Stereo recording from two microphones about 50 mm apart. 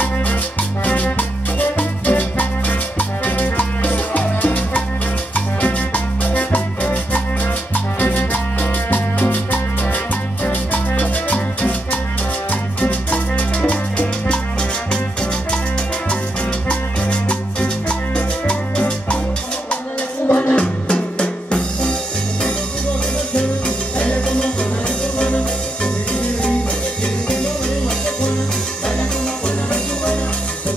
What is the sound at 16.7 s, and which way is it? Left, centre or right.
Music, left.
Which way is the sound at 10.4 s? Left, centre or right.
Left.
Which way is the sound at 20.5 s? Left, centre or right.
Left.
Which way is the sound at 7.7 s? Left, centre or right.
Left.